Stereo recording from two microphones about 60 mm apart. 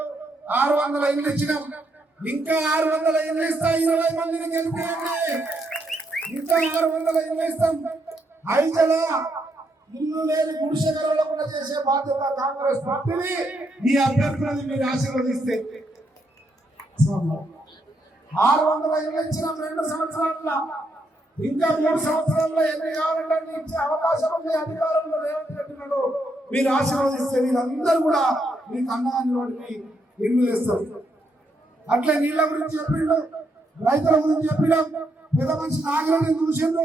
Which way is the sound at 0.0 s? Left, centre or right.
Right.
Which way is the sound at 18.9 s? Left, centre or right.
Left.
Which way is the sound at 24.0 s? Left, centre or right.
Left.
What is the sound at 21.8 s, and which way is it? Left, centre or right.
Music, left.